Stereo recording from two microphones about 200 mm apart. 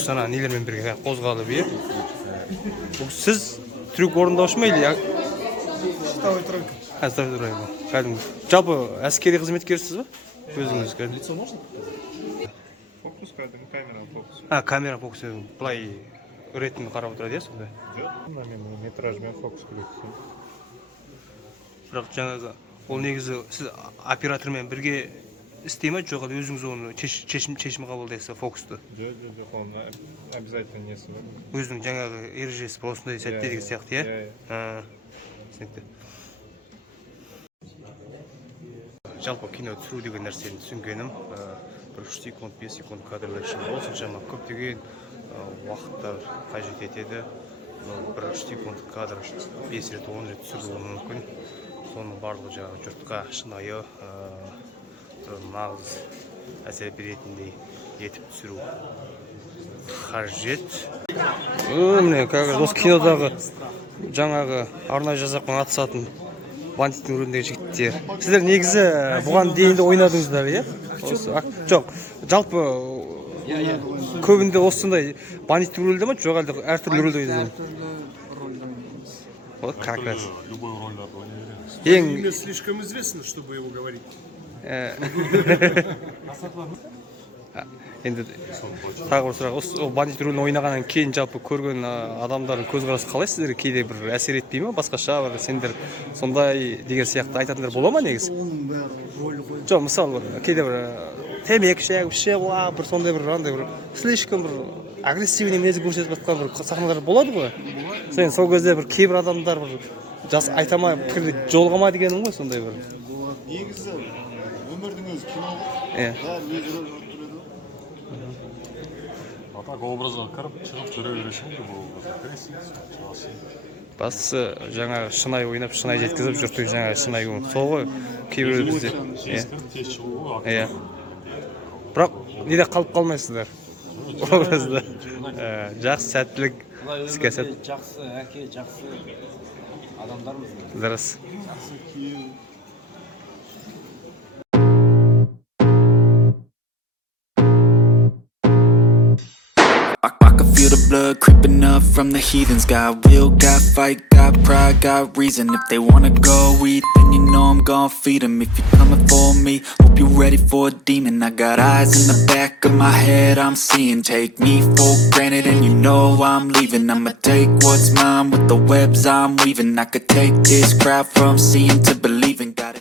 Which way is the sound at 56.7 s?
5° right (ahead or behind).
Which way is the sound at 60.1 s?
5° right (ahead or behind).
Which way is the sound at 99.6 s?
15° right (ahead or behind).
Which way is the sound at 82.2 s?
55° right (ahead or behind).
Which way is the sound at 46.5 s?
5° right (ahead or behind).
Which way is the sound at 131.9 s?
10° right (ahead or behind).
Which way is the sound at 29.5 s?
60° right (ahead or behind).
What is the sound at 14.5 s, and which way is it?
A man's voice, 5° right (ahead or behind).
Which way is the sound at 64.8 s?
10° right (ahead or behind).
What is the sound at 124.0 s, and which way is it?
A man's voice, 5° right (ahead or behind).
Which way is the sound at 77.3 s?
30° right (ahead or behind).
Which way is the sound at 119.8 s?
15° left (ahead or behind).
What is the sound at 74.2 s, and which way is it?
A man's voice, 10° right (ahead or behind).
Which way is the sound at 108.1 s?
15° right (ahead or behind).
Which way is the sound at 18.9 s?
45° right (ahead or behind).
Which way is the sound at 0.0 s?
5° right (ahead or behind).